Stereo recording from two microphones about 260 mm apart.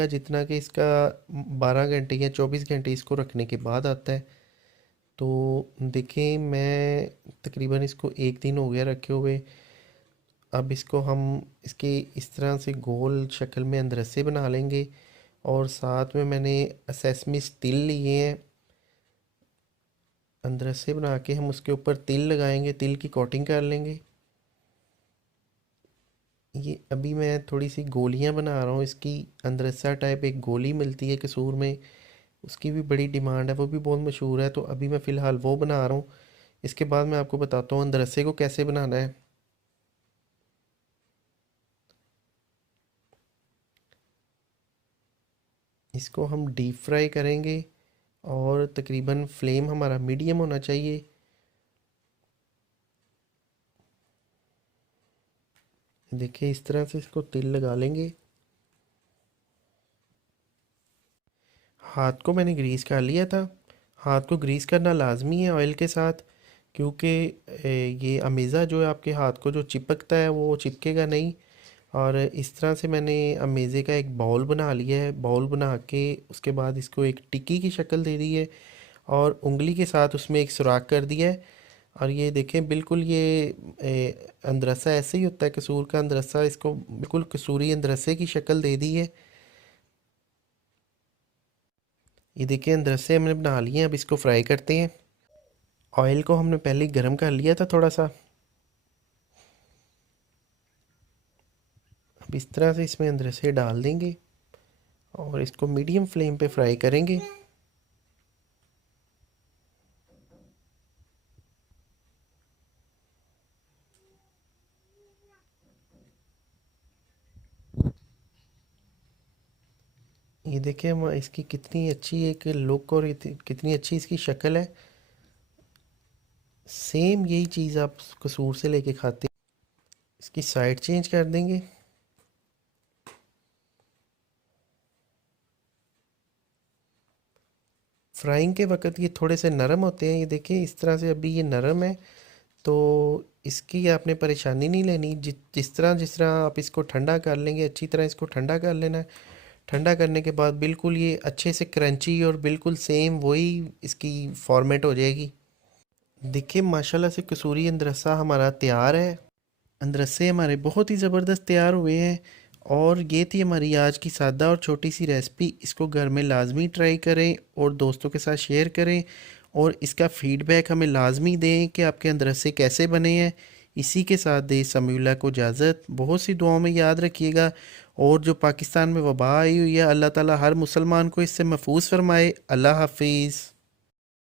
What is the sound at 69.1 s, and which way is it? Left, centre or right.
Speech, right.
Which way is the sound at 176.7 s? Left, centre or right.
Centre.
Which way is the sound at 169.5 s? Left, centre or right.
Right.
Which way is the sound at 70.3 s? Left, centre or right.
Right.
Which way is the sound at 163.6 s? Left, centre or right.
Centre.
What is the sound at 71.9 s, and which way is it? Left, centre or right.
Speech, centre.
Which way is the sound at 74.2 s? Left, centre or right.
Right.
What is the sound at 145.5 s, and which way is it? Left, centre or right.
Speech, centre.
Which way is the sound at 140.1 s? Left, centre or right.
Right.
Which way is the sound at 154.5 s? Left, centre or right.
Centre.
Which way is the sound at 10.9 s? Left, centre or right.
Right.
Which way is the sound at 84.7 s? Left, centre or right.
Centre.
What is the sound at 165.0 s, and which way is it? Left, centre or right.
Speech, centre.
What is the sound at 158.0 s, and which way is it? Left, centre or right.
Speech, right.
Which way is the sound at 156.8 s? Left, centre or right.
Centre.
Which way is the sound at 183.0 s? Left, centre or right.
Centre.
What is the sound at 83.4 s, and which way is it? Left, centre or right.
Speech, right.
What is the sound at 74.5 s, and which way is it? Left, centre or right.
Speech, centre.